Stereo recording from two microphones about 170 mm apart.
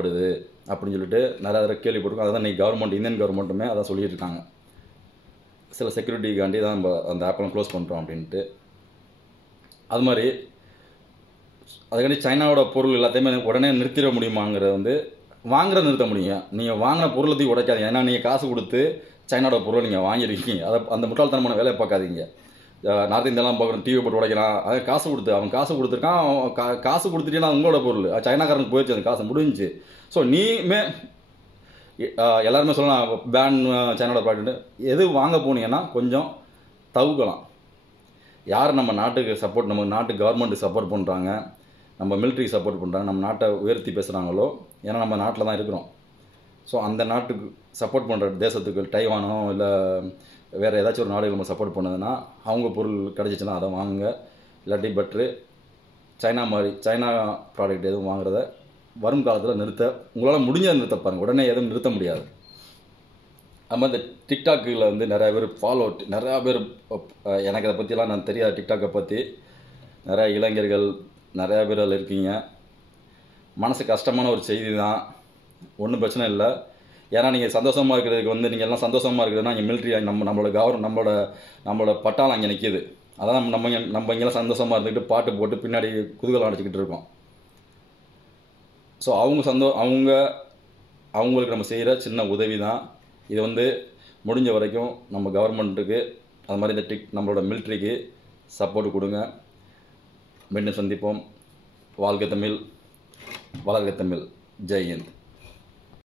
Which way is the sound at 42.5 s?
15° right (ahead or behind).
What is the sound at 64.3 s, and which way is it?
Speech, 5° right (ahead or behind).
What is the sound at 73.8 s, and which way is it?
A man's voice, 15° right (ahead or behind).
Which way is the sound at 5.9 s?
10° right (ahead or behind).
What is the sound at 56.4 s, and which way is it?
A man's voice, 20° right (ahead or behind).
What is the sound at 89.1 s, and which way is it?
Speech, 15° right (ahead or behind).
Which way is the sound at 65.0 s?
15° right (ahead or behind).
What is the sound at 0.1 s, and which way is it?
Speech, 15° right (ahead or behind).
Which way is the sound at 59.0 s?
20° right (ahead or behind).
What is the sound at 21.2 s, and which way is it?
Speech, 15° right (ahead or behind).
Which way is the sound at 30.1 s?
15° right (ahead or behind).